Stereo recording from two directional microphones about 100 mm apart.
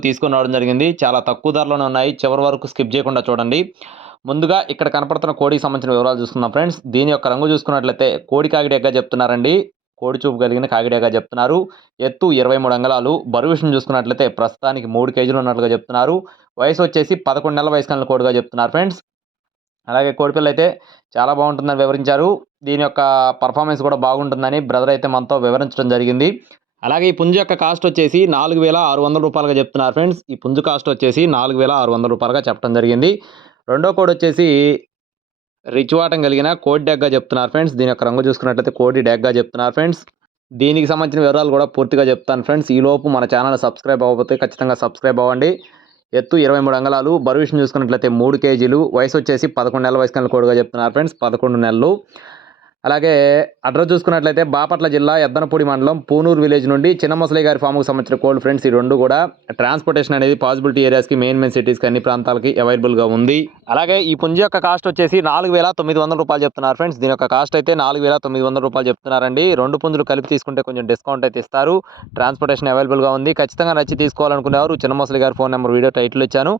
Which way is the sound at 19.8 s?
40° right (ahead or behind).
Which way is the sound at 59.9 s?
65° right (ahead or behind).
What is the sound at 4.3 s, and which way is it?
Speech, 65° right (ahead or behind).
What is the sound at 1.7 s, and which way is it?
Speech, 90° right.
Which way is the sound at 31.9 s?
90° right.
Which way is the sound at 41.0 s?
60° right (ahead or behind).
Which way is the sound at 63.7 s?
50° right (ahead or behind).